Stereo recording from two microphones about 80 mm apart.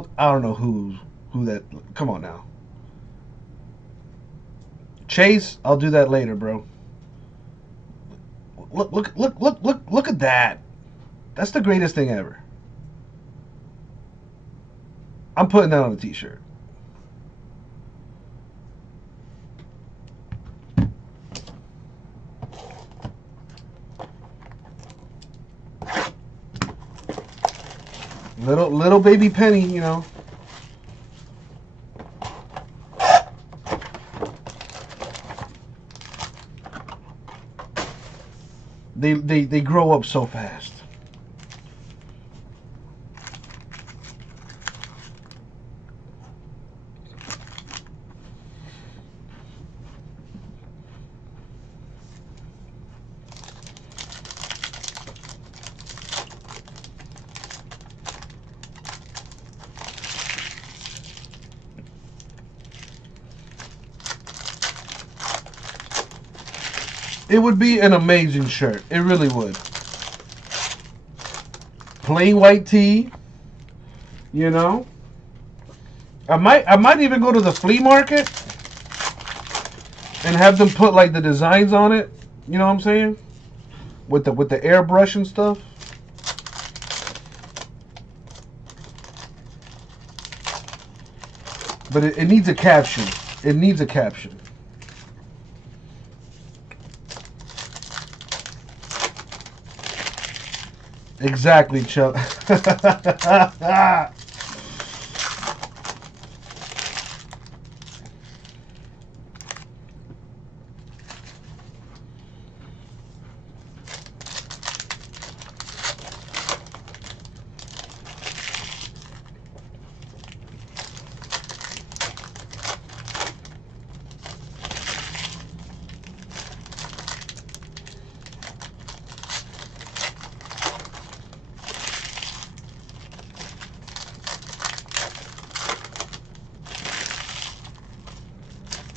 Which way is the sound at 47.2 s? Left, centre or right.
Left.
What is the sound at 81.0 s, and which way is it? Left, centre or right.
A man's voice, centre.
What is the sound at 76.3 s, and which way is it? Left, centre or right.
Speech, centre.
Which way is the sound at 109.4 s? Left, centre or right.
Left.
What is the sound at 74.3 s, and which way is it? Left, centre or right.
Speech, centre.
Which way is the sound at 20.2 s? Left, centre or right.
Centre.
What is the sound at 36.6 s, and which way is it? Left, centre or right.
Horse, centre.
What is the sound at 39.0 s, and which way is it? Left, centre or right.
A man's voice, centre.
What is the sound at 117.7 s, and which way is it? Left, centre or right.
Crushing, centre.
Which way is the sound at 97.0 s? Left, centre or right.
Centre.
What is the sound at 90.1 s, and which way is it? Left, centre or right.
Crushing, centre.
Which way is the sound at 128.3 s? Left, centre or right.
Centre.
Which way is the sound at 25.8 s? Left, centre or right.
Centre.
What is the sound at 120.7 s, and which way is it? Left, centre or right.
Typing, centre.